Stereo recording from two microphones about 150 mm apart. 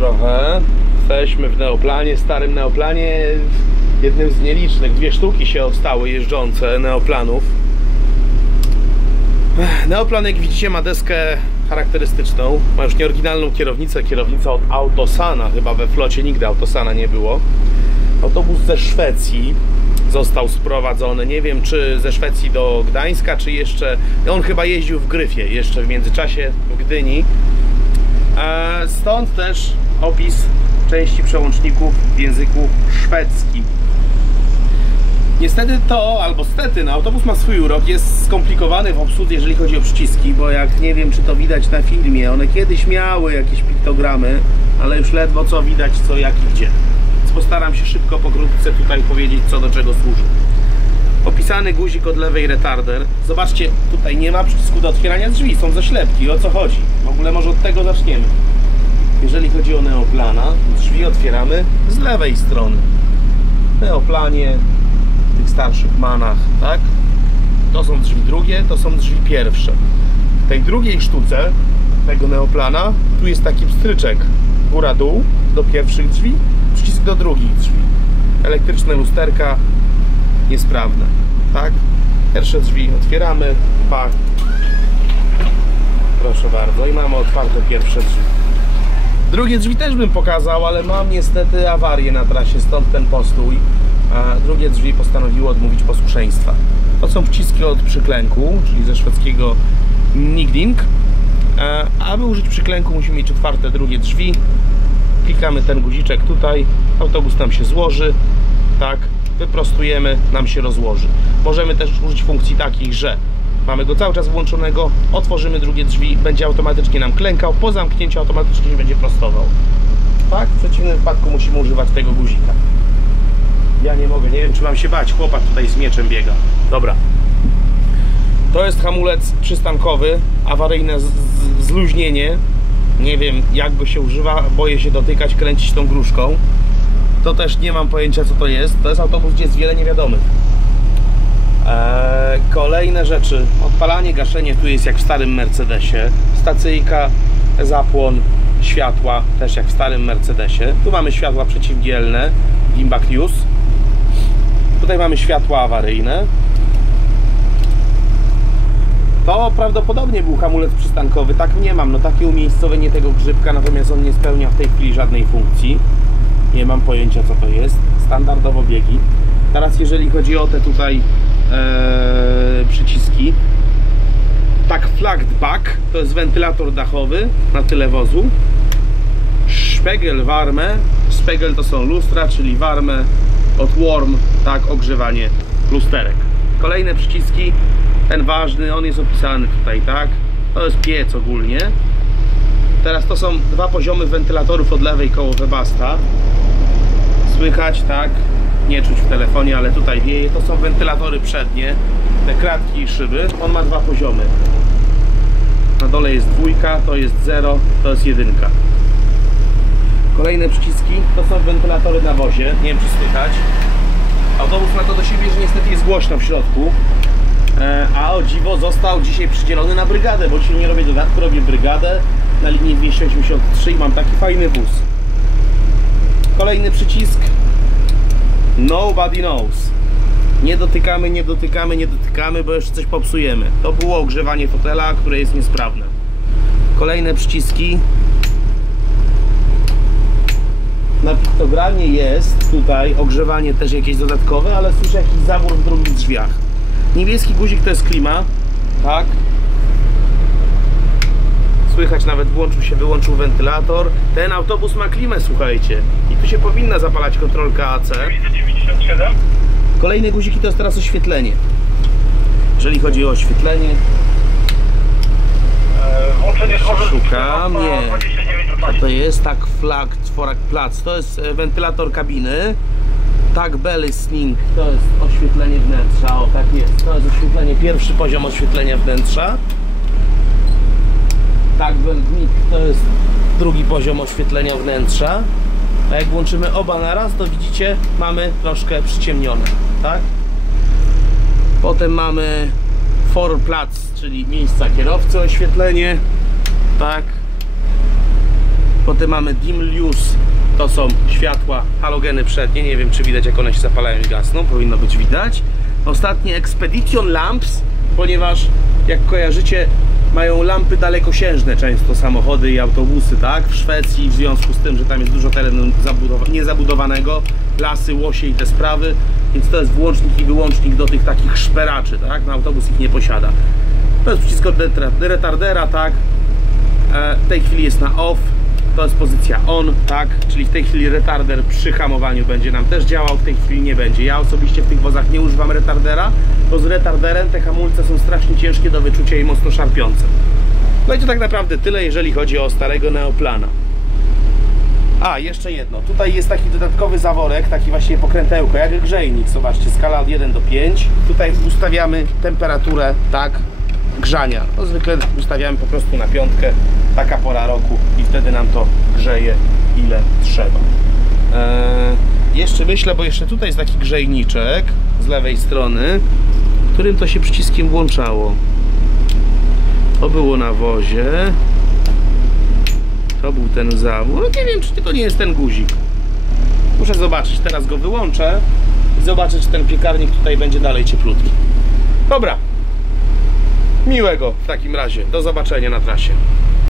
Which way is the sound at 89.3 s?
5° right (ahead or behind).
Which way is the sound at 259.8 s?
35° left (ahead or behind).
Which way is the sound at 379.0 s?
30° right (ahead or behind).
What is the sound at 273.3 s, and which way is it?
Speech, 20° left (ahead or behind).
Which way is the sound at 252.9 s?
20° right (ahead or behind).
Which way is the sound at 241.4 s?
35° left (ahead or behind).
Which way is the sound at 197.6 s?
5° left (ahead or behind).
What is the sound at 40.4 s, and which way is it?
Speech, 10° left (ahead or behind).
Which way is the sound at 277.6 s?
35° left (ahead or behind).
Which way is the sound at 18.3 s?
20° left (ahead or behind).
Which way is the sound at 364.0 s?
Centre (ahead or behind).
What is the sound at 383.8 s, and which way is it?
Speech, 25° right (ahead or behind).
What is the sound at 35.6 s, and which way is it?
Speech, 10° left (ahead or behind).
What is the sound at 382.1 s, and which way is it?
Speech, 10° right (ahead or behind).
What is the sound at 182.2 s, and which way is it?
Speech, 5° left (ahead or behind).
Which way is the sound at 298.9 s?
20° left (ahead or behind).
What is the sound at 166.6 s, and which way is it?
Speech, 40° left (ahead or behind).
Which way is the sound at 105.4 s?
Centre (ahead or behind).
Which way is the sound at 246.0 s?
20° left (ahead or behind).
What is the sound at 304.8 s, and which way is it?
Speech, 20° left (ahead or behind).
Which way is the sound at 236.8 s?
20° left (ahead or behind).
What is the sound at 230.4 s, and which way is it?
Speech, 25° left (ahead or behind).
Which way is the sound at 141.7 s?
15° left (ahead or behind).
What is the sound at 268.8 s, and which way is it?
Speech, 30° left (ahead or behind).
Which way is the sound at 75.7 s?
15° left (ahead or behind).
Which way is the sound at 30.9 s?
10° right (ahead or behind).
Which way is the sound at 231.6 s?
15° left (ahead or behind).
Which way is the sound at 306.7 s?
15° right (ahead or behind).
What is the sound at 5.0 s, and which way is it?
Speech, 10° left (ahead or behind).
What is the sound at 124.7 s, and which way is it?
Speech, 5° left (ahead or behind).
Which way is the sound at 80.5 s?
5° right (ahead or behind).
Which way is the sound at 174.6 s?
10° right (ahead or behind).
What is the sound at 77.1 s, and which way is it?
Speech, 10° left (ahead or behind).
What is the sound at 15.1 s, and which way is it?
Speech, centre (ahead or behind).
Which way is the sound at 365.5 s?
10° right (ahead or behind).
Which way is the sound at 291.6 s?
20° left (ahead or behind).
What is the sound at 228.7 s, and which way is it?
Speech, 20° left (ahead or behind).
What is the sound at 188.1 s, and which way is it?
Speech, centre (ahead or behind).